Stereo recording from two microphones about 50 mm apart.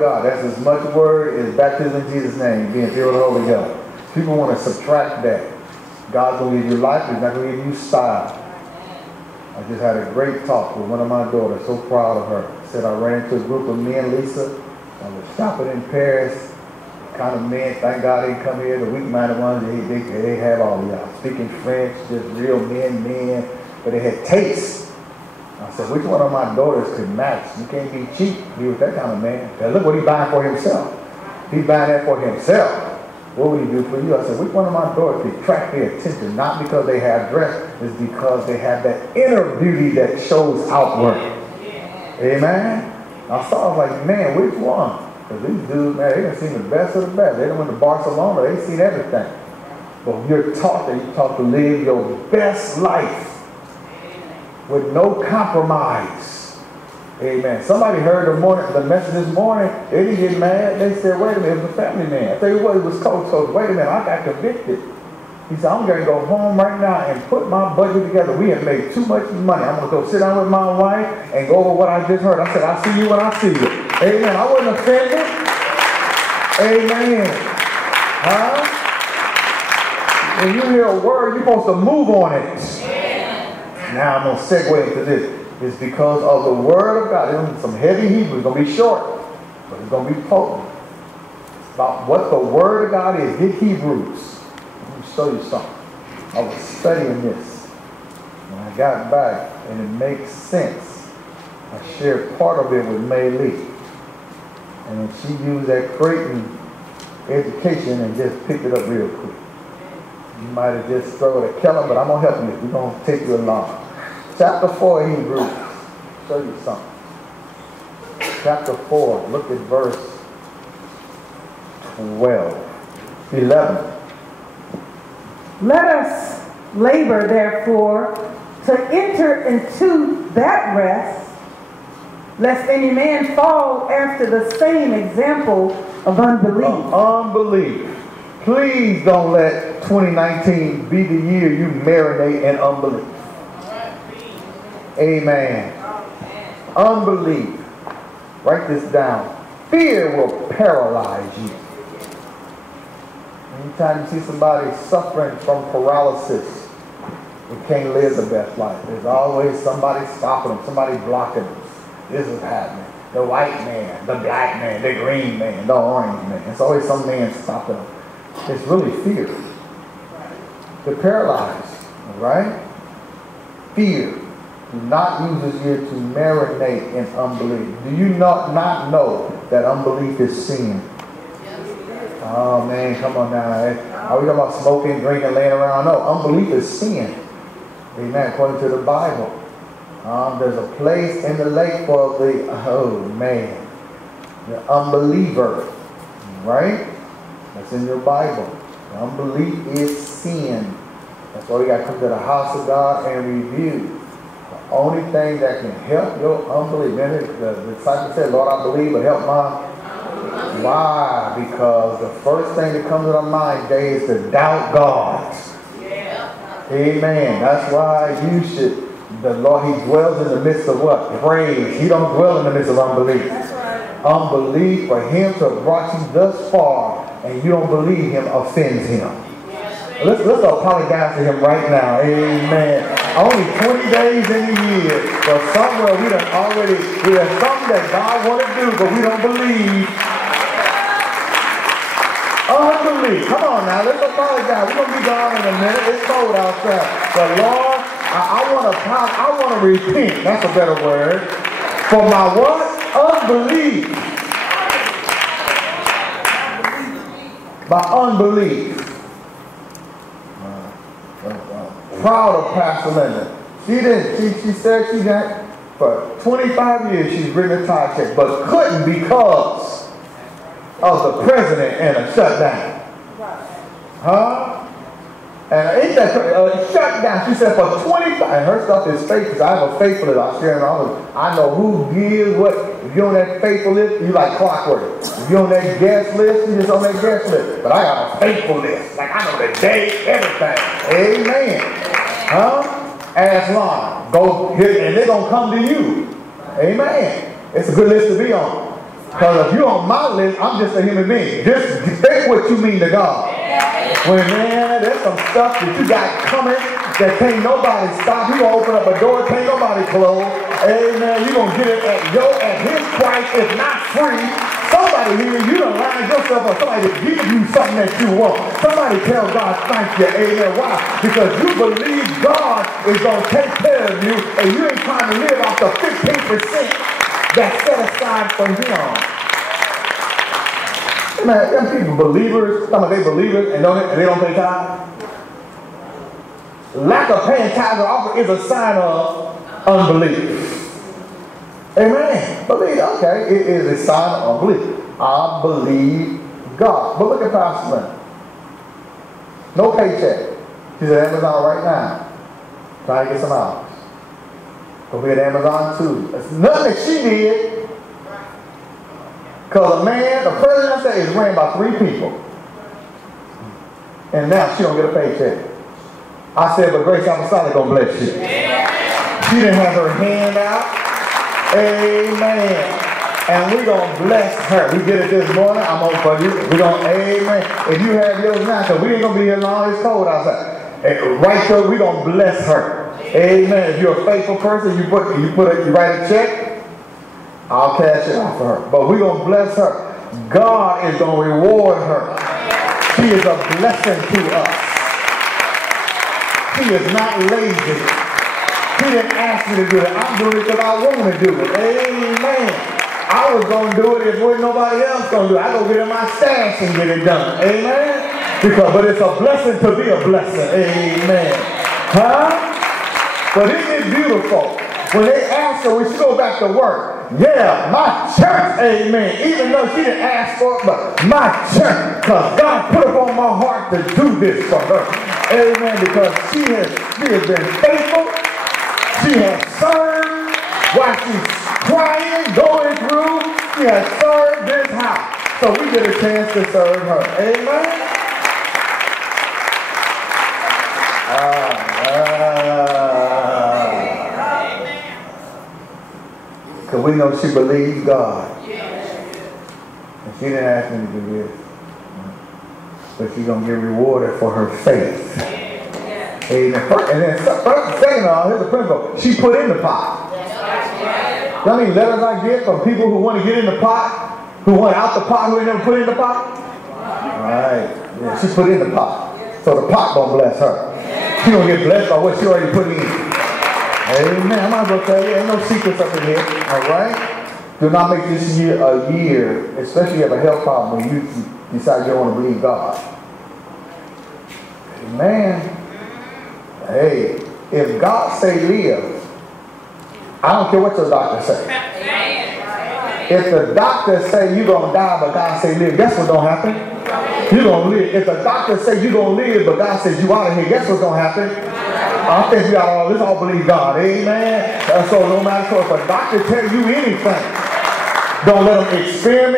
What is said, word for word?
God. That's as much word as baptism in Jesus' name, being filled with the Holy Ghost. People want to subtract that. God's going to give you life. He's not going to give you style. I just had a great talk with one of my daughters. So proud of her. Said I ran into a group of men, Lisa. I was shopping in Paris. Kind of men, thank God they come here. The weak-minded ones, they, they, they have all of y'all. Speaking French, just real men, men. But they had taste. I said, which one of my daughters could match? You can't be cheap. He was that kind of man. Now look what he's buying for himself. He's buying that for himself. What would he do for you? I said, which one of my daughters could attract their attention? Not because they have dress, it's because they have that inner beauty that shows outward. Amen? I saw, I was like, man, which one? Because these dudes, man, they done seen the best of the best. They done went to Barcelona. They seen everything. But you're taught that you're taught to live your best life with no compromise. Amen. Somebody heard the morning, the message this morning. They didn't get mad. They said, wait a minute, it was a family man. I tell you what, it was coach. So wait a minute, I got convicted. He said, I'm going to go home right now and put my budget together. We have made too much money. I'm going to go sit down with my wife and go over what I just heard. I said, I'll see you when I see you. Amen. I wasn't offended. Amen. Huh? When you hear a word, you're supposed to move on it. Now I'm going to segue into this. It's because of the word of God. It's some heavy Hebrew. It's going to be short, but it's going to be potent. About what the word of God is. Hit Hebrews. Let me show you something. I was studying this. When I got back, and it makes sense. I shared part of it with May Lee. And then she used that Creighton education and just picked it up real quick. You might have just struggled to kill them, but I'm going to help you. We're going to take you along. Chapter four, Hebrews. Show you something. Chapter four, look at verse twelve. eleven. Let us labor, therefore, to enter into that rest, lest any man fall after the same example of unbelief. Of unbelief. Please don't let twenty nineteen be the year you marinate in unbelief. Amen. Unbelief. Write this down. Fear will paralyze you. Anytime you see somebody suffering from paralysis, they can't live the best life. There's always somebody stopping them, somebody blocking them. This is happening. The white man, the black man, the green man, the orange man. It's always some man stopping them. It's really fear. They're paralyzed, right? Fear. Do not use this year to marinate in unbelief. Do you not, not know that unbelief is sin? Oh man, come on now. Are we talking about smoking, drinking, laying around? No, unbelief is sin. Amen, according to the Bible. Um, there's a place in the lake for the, oh man, the unbeliever. Right? That's in your Bible. Unbelief is sin. That's why we got to come to the house of God and review. The only thing that can help your unbelief. Then the, the disciple said, Lord, I believe, but help my unbelief. Why? Because the first thing that comes to our mind today is to doubt God. Yeah. Amen. That's why you should, the Lord, He dwells in the midst of what? Praise. He don't dwell in the midst of unbelief. That's right. Unbelief, for Him to have brought you thus far and you don't believe Him, offends Him. Let's, let's apologize to Him right now. Amen. Only twenty days in the year, but somewhere we done already, we have something that God want to do, but we don't believe. Unbelief. Come on now, let's apologize. We're going to be gone in a minute. It's cold outside. But Lord, I, I want to I want to repent. That's a better word. For my what? Unbelief. My unbelief. Uh, proud of Pastor Linda. She didn't. She, she said she didn't. For twenty-five years she's written a tithe check, but couldn't because of the president and a shutdown. Huh? And ain't that uh, shutdown? She said for twenty-five. And her stuff is faith because I have a faithful list. I share it. I know who gives what. If you're on that faithful list, you like clockwork. If you're on that guest list, you just on that guest list. But I got a faithful list. Like I know the date, everything. Amen. Huh? Ask Lon. Go hit, and they're gonna come to you. Amen. It's a good list to be on. Because if you're on my list, I'm just a human being. Just think what you mean to God. When man, there's some stuff that you got coming that can't nobody stop. You gonna open up a door, can't nobody close. Amen. You gonna get it at your at his price, if not free. Somebody here, you done lined yourself up. Somebody to give you something that you want. Somebody tell God thank you. Amen. Why? Because you believe God is gonna take care of you, and you ain't trying to live off the fifteen percent that's set aside for him. Man, them people believers, some of they believers and don't and they don't pay tithe. Lack of paying tithe or offering is a sign of unbelief. Amen. Believe, okay, it is a sign of unbelief. I believe God. But look at Pastor Linda. No paycheck. She's at Amazon right now. Trying to get some hours. Go be at Amazon too. That's nothing that she did. Because a man, the president said is ran by three people. And now she don't get a paycheck. I said, but Grace Apostolic gonna bless you. She didn't have her hand out. Amen. And we're gonna bless her. We did it this morning. I'm on for you. We're gonna, amen. If you have yours now, because we ain't gonna be here long, it's cold outside. And right there, we're gonna bless her. Amen. If you're a faithful person, you put you put a, you write a check. I'll cash it out for her. But we're going to bless her. God is going to reward her. She is a blessing to us. She is not lazy. She didn't ask me to do it. I'm doing it because I want to do it. Amen. I was going to do it if there was nobody else going to do it. I go get in my stash and get it done. Amen. Because, but it's a blessing to be a blessing. Amen. Huh? But isn't it beautiful? When they asked her, when she go back to work, yeah, my church, amen, even though she didn't ask for it, but my church, because God put it on my heart to do this for her. Amen, because she has, she has been faithful. She has served while she's crying, going through. She has served this house. So we get a chance to serve her. Amen. Uh, uh, Because we know she believes God. Yes. And she didn't ask me to do this. But she's going to get rewarded for her faith. Yes. Amen. First, and then first, second of all, here's the principle. She put in the pot. Yes. I mean, letters I get from people who want to get in the pot, who want out the pot, who ain't never put in the pot. All right. Yeah, she put in the pot. So the pot going to bless her. She going to get blessed by what she already put in. Amen. I might as well tell you, ain't no secrets up in here. All right? Do not make this year a year, especially if you have a health problem, when you decide you don't want to believe God. Amen. Hey, if God say live, I don't care what the doctor say. If the doctor say you're going to die, but God say live, guess what don't happen? You're going to live. If the doctor say you're going to live, but God says you out of here, guess what's going to happen? I think we all, let's all believe God. Amen. Uh, so no matter what, if a doctor tell you anything, don't let them experiment.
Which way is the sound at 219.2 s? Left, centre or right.
Centre.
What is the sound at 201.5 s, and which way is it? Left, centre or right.
Speech, centre.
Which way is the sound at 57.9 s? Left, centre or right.
Centre.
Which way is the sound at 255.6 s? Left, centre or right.
Centre.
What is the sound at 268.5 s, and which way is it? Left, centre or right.
A man's voice, centre.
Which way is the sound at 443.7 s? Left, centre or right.
Centre.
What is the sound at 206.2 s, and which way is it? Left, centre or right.
Speech, centre.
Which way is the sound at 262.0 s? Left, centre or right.
Centre.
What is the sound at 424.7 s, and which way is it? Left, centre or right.
Speech, centre.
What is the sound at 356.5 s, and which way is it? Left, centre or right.
A man's voice, centre.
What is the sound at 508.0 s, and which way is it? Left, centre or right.
A man's voice, centre.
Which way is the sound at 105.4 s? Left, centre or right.
Centre.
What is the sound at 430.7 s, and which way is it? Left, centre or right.
Applause, centre.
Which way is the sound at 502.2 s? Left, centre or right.
Centre.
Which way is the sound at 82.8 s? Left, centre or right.
Centre.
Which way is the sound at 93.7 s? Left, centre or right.
Centre.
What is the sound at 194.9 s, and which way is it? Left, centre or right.
Speech, centre.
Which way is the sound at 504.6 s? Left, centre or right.
Centre.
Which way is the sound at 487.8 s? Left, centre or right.
Centre.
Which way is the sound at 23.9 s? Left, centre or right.
Centre.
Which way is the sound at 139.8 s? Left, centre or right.
Right.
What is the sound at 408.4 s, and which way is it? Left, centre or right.
A man's voice, centre.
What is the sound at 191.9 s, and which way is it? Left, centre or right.
Speech, centre.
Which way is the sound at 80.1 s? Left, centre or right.
Centre.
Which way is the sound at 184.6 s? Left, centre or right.
Centre.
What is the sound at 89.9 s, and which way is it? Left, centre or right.
A man's voice, centre.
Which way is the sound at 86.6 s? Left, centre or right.
Centre.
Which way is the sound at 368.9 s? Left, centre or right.
Centre.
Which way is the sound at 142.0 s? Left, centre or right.
Centre.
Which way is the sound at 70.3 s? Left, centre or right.
Centre.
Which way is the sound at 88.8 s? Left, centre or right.
Centre.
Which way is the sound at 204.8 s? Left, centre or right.
Centre.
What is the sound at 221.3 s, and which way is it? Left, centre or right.
A man's voice, right.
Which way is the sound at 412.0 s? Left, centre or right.
Centre.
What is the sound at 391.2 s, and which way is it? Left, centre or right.
A man's voice, centre.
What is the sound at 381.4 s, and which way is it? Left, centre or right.
A man's voice, centre.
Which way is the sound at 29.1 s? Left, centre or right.
Centre.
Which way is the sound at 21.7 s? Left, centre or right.
Centre.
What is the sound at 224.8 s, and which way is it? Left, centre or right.
Speech, centre.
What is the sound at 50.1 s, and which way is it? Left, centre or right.
A man's voice, centre.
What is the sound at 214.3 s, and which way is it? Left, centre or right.
Speech, centre.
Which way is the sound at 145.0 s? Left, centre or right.
Right.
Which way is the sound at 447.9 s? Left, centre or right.
Centre.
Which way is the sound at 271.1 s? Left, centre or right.
Centre.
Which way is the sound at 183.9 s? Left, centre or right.
Centre.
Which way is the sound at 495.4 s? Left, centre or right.
Centre.